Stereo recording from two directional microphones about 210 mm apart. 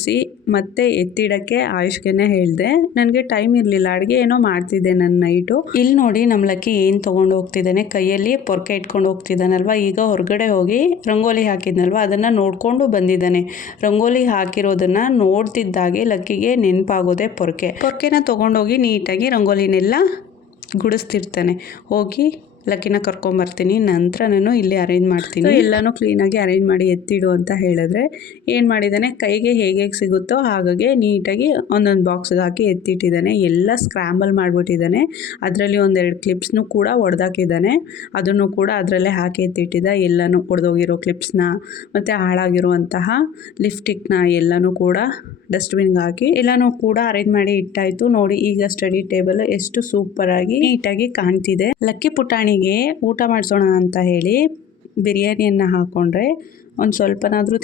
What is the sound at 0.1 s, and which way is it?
Speech, 55° left (ahead or behind).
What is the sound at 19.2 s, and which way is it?
Speech, 45° left (ahead or behind).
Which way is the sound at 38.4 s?
50° left (ahead or behind).